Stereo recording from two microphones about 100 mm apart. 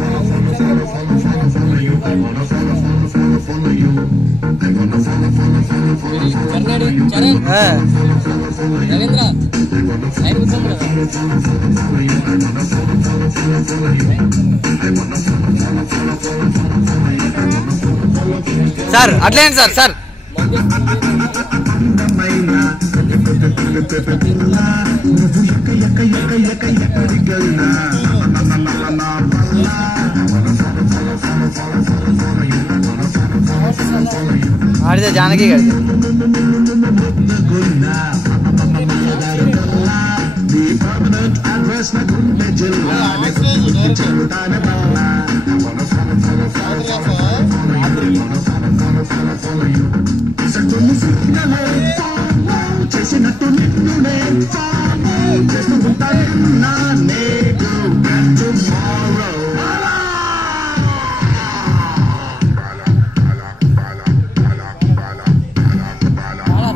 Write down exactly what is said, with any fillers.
Ravindra side కూర్చోండి sir అట్లేండి sir sir ఆడితే జానకి కడితే చేసినట్టు నిన్నునే చేస్తూ ఉంటాను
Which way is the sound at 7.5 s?
30° right (ahead or behind).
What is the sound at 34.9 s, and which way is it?
Speech, 5° right (ahead or behind).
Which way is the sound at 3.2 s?
35° right (ahead or behind).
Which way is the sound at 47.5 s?
35° right (ahead or behind).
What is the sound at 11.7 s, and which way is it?
Music, 35° right (ahead or behind).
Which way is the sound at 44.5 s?
40° right (ahead or behind).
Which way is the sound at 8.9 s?
55° right (ahead or behind).